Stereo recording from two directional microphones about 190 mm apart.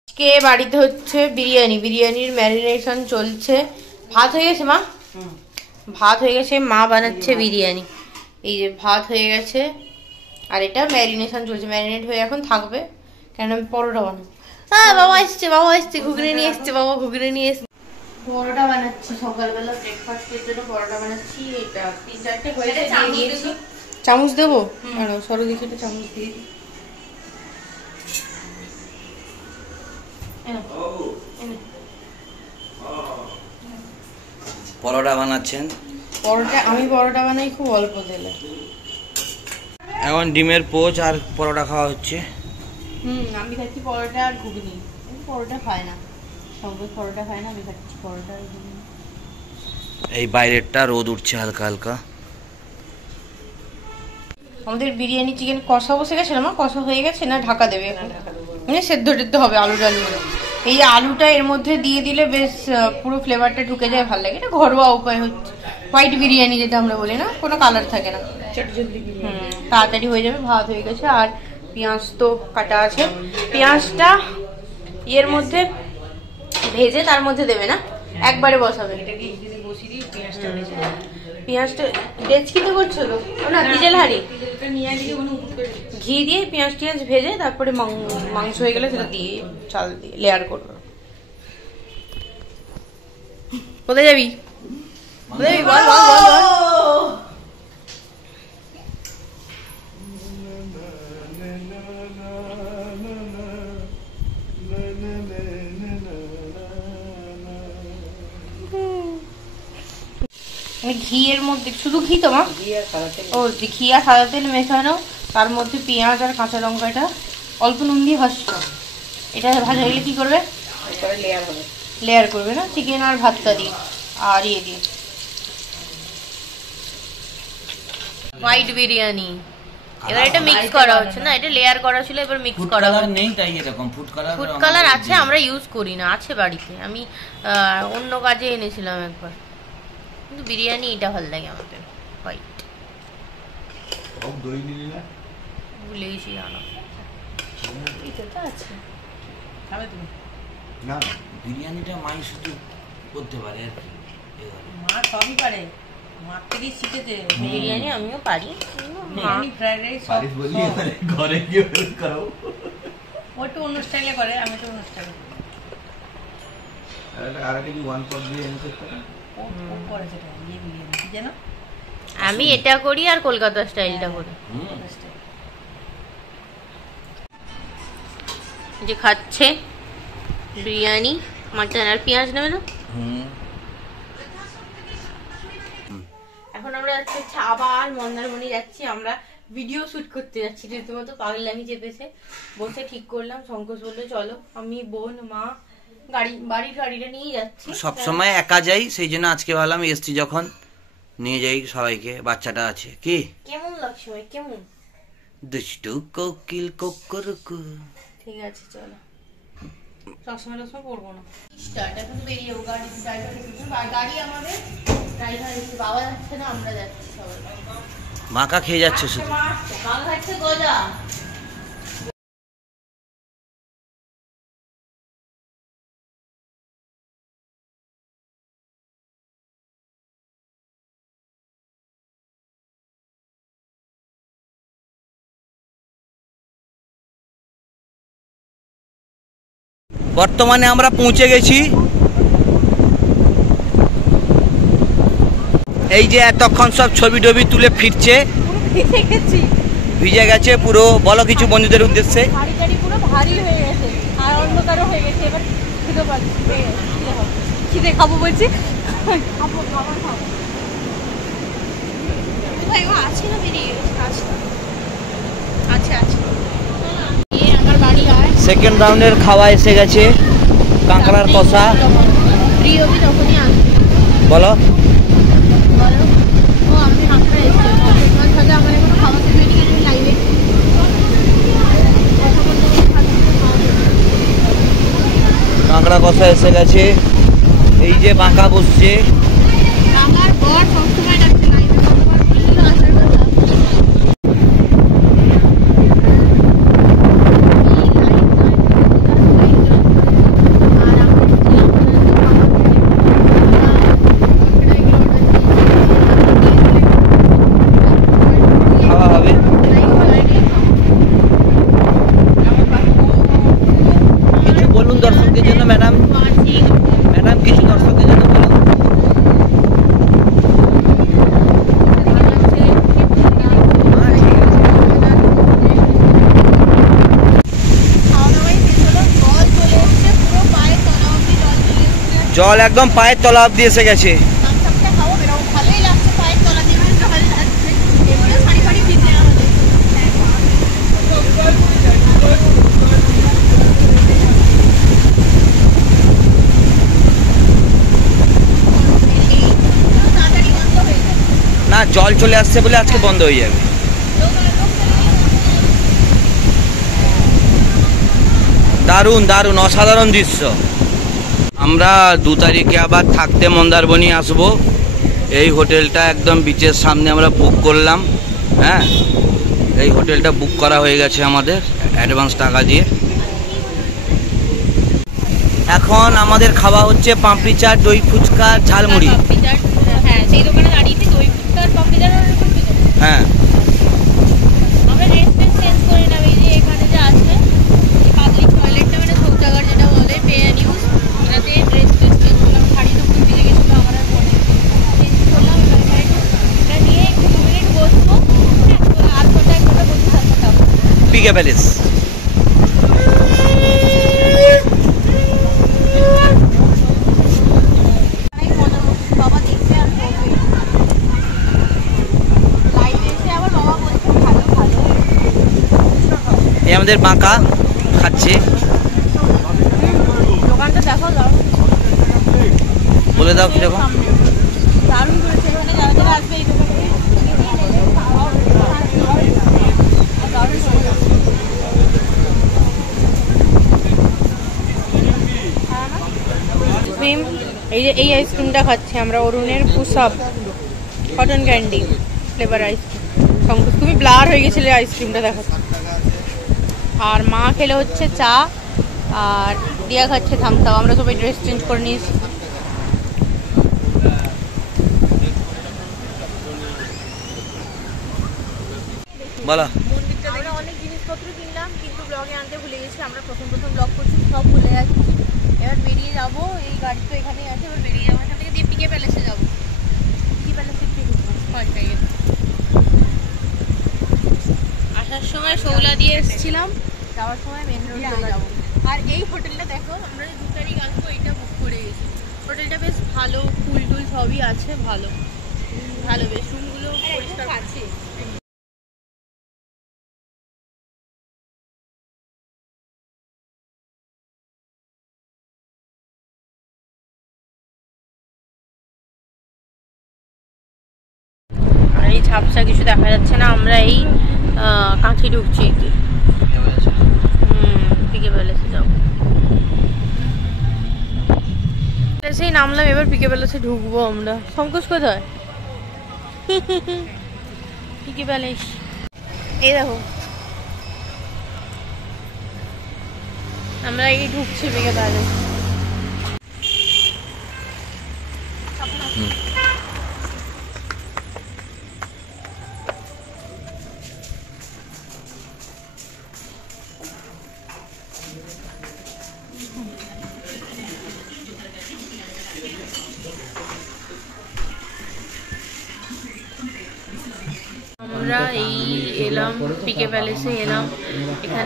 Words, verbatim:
আজকে বাড়িতে হচ্ছে বিরিয়ানি, বিরিয়ানির ম্যারিনেশন চলছে। ভাত হয়ে গেছে মা? ভাত হয়ে গেছে, মা বানাচ্ছে বিরিয়ানি। এই যে ভাত হয়ে গেছে আর এটা ম্যারিনেশন চলছে, ম্যারিনেট হয়ে এখন থাকবে। কেন আমি পরোটা বানাবো। হ্যাঁ বাবা এসছে, বাবা এসছে, ঘুগনি নিয়ে এসছে, বাবা ঘুগনি নিয়ে এসছে। পরোটা বানাচ্ছি সকালবেলা ব্রেকফাস্টের জন্য, পরোটা বানাচ্ছি। এটা তিন চারটে হয়ে দিয়েছি। চামচ দেবো? আর সরো দেখি একটা চামচ দিয়ে দিই। পরোটা বানাচ্ছেন? পরোটা আমি পরোটা বানাই খুব অল্প তেলে। এখন ডিমের পোচ আর পরোটা খাওয়া হচ্ছে। হুম আমি খাচ্ছি পরোটা আর ঘুগনি। পরোটা খায় না, সবাই পরোটা খায় না, আমি খাচ্ছি পরোটা আর ঘুগনি। এই বাইরেটা রোদ উঠছে হালকা হালকা। আমাদের বিরিয়ানি চিকেন কষা বসে গেছে না মা? কষা হয়ে গেছে না ঢাকা দেবে? মানে সেদ্ধ টেদ্ধ হবে আলু টালু। এই আলুটা এর মধ্যে দিয়ে দিলে বেশ পুরো ফ্লেভারটা ঢুকে যায়, ভালো লাগে। এটা ঘরোয়া উপায় হচ্ছে হোয়াইট বিরিয়ানি যেটা আমরা বলি না, কোনো কালার থাকে না, হুম তাড়াতাড়ি হয়ে যাবে। ভাত হয়ে গেছে আর পেঁয়াজ তো কাটা আছে। পেঁয়াজটা এর মধ্যে ভেজে তার মধ্যে দেবে না, একবারে বসাবে। পেঁয়াজটা ডেচকিতে করছো তো না ডিজেল হাঁড়ি? ঘি দিয়ে পেঁয়াজ টিয়াজ ভেজে তারপরে মাংস হয়ে গেলে সেটা দিয়ে চাল দিয়ে লেয়ার করবে। কোথায় যাবি? কোথায় যাবি বল বল বল বল। ঘি এর মধ্যে শুধু ঘি তো মা? ও ঘি আর সাদা তেল মেশানো, তার মধ্যে পেঁয়াজ আর কাঁচা লঙ্কাটা অল্প নুন দিয়ে ভাজছো। এটা ভাজা হলে কি করবে? লেয়ার হবে, লেয়ার করবে না চিকেন আর ভাতটা দিয়ে আর ইয়ে দিয়ে। হোয়াইট বিরিয়ানি এবার এটা মিক্স করা হচ্ছে না, এটা লেয়ার করা ছিল, এবার মিক্স করা হচ্ছে। নেই তাই এরকম ফুড কালার, ফুড কালার আছে, আমরা ইউজ করি না, আছে বাড়িতে, আমি অন্য কাজে এনেছিলাম একবার। কিন্তু বিরিয়ানি এটা ভালো লাগে আমাদের হোয়াইট। দই নিলি না? ভুলে গেছি জানো। এটা তো আছে, খাবে তুমি? না বিরিয়ানিটা মাই শুধু করতে পারে আর কি, মা সবই পারে, মা থেকে শিখেছে বিরিয়ানি। আমিও পারি, বিরিয়ানি ফ্রাইড রাইস সব বলি ঘরে গিয়ে করো। ওটা অন্য স্টাইলে করে, আমি তো অন্য স্টাইলে। আর একটা কি ওয়ান পট দিয়ে এনে করতে না? আমি এটা করি আর কলকাতা স্টাইলটা করি। যে খাচ্ছে বিরিয়ানি মাটন আর পেঁয়াজ নেবে না। এখন আমরা যাচ্ছি হচ্ছে আবার মন্দারমণি যাচ্ছি, আমরা ভিডিও শুট করতে যাচ্ছি। রীতিমতো পাগলামি চেপেছে, বসে ঠিক করলাম। শঙ্কর বললো চলো, আমি বোন মা গাড়ি বাড়ির গাড়িটা নিয়ে যাচ্ছি। সবসময় একা যাই, সেই জন্য আজকে ভাবলাম এসছি যখন নিয়ে যাই সবাইকে, বাচ্চাটা আছে। কি কেমন লাগছে ভাই? কেমন দুষ্টু কোকিল কোকরকু। ঠিক আছে চলো, সবসময় সবসময় পড়বো না। স্টার্ট এখন বেরিয়ে যাবো, গাড়ি ড্রাইভার গাড়ি আমাদের ড্রাইভার এসে, বাবা যাচ্ছে না, আমরা যাচ্ছি সবাই। মাকা খেয়ে যাচ্ছে শুধু, মা খাচ্ছে গজা। বর্তমানে আমরা পৌঁছে গেছি। এই যে এতক্ষণ সব ছবি টবি তুলে ফিরছে, ভিজে গেছে পুরো। বলো কিছু বন্ধুদের উদ্দেশ্যে। পুরো ভারী হয়ে গেছে আর অন্ধকারও হয়ে গেছে। এবার খিদে পাচ্ছে, খিদে খাবো বলছি, খাবো খাবার খাবো। আছে না বেরিয়ে গেছে, আছে আছে। সেকেন্ড রাউন্ডের খাওয়া এসে গেছে, কাঁকড়ার কষা। বলো কাঁকড়া কষা এসে গেছে, এই যে বাঁকা বসছে। দর্শকদের জন্য ম্যাডাম ম্যাডাম কিছু দর্শকদের জন্য বলুন। জল একদম পায়ের তলা অব্দি এসে গেছে। না জল চলে আসছে বলে আজকে বন্ধ হয়ে যাবে। দারুণ দারুণ অসাধারণ দৃশ্য। আমরা দু তারিখে আবার থাকতে মন্দারমণি আসবো। এই হোটেলটা একদম বিচের সামনে আমরা বুক করলাম। হ্যাঁ, এই হোটেলটা বুক করা হয়ে গেছে আমাদের অ্যাডভান্স টাকা দিয়ে। এখন আমাদের খাওয়া হচ্ছে পাপড়ি চাট, দই ফুচকা, ঝালমুড়ি। হ্যাঁ পিকে প্যালেস। আমাদের বাঁকা খাচ্ছে, দোকানটা দেখো বলে দাও কিরকম। এই যে এই আইসক্রিমটা খাচ্ছি আমরা, অরুণের পুষআপ কটন ক্যান্ডি ফ্লেভার আইসক্রিম। খুবই ব্লার হয়ে গেছিল আইসক্রিমটা দেখাচ্ছে। আর মা খেলে হচ্ছে চা, আর দিয়া খাচ্ছে থামস আপ। আমরা সবাই ড্রেস চেঞ্জ করে নিয়েছি। বলো। আমরা অনেক জিনিসপত্র কিনলাম কিন্তু ব্লগে আনতে ভুলে গেছি। আমরা প্রথম প্রথম ব্লগ করছি, সব ভুলে যাচ্ছি। এবার বেরিয়ে যাবো, এই গাড়ি তো এখানেই আছে। এবার বেরিয়ে যাবো, এখান থেকে দিয়ে পিকে প্যালেসে যাবো। পিকে প্যালেসে আসার সময় শৌলা দিয়ে এসেছিলাম, যাওয়ার সময় মেন রোড হয়ে যাবো। আর এই হোটেলটা দেখো, আমরা দু তারিখ আসবো, এটা বুক করে গেছি। হোটেলটা বেশ ভালো, ফুল টুল সবই আছে, ভালো ভালো বেশ, রুমগুলো পরিষ্কার আছে। এই ঝাপসা কিছু দেখা যাচ্ছে না। আমরা এই কাঁচি ঢুকছি, পিকে প্যালেসে যাবো। প্যালেসেই নামলাম, এবার পিকে প্যালেসে ঢুকবো আমরা। সংকোচ কোথায়? পিকে প্যালেস এই দেখো, আমরা এই ঢুকছি পিকে প্যালেস। আমরা এই এলাম পিকে প্যালেসে এলাম। এখানে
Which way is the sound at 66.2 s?
Centre (ahead or behind).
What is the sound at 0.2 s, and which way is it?
A woman's voice, centre (ahead or behind).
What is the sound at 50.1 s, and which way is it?
A woman's voice, 10° left (ahead or behind).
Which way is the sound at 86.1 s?
10° left (ahead or behind).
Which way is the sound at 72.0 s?
5° left (ahead or behind).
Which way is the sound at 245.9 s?
5° right (ahead or behind).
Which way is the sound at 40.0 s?
Centre (ahead or behind).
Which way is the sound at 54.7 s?
Centre (ahead or behind).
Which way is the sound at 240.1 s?
5° right (ahead or behind).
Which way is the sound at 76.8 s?
10° left (ahead or behind).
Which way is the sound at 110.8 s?
Centre (ahead or behind).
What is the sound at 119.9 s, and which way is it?
A woman's voice, centre (ahead or behind).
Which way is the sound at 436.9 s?
10° right (ahead or behind).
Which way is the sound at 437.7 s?
10° right (ahead or behind).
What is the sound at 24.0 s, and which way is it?
A woman's voice, 50° left (ahead or behind).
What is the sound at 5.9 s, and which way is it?
A woman's voice, 5° left (ahead or behind).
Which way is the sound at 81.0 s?
10° left (ahead or behind).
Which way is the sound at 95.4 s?
Centre (ahead or behind).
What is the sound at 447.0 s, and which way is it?
Speech, centre (ahead or behind).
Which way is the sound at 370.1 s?
5° right (ahead or behind).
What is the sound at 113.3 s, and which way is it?
Frying, centre (ahead or behind).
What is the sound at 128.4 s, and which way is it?
A woman's voice, 5° right (ahead or behind).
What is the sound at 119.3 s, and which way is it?
Frying, centre (ahead or behind).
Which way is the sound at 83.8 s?
10° left (ahead or behind).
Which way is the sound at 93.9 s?
5° left (ahead or behind).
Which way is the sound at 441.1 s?
5° right (ahead or behind).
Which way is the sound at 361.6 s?
5° right (ahead or behind).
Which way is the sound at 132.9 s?
25° left (ahead or behind).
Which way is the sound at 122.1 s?
Centre (ahead or behind).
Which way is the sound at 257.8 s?
5° left (ahead or behind).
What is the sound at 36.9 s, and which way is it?
A woman's voice, 45° left (ahead or behind).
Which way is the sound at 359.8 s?
Centre (ahead or behind).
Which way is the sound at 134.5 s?
Centre (ahead or behind).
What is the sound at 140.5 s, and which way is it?
A woman's voice, 5° right (ahead or behind).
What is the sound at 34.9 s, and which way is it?
Speech, centre (ahead or behind).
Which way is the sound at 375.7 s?
Centre (ahead or behind).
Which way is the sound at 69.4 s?
Centre (ahead or behind).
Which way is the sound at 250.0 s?
Centre (ahead or behind).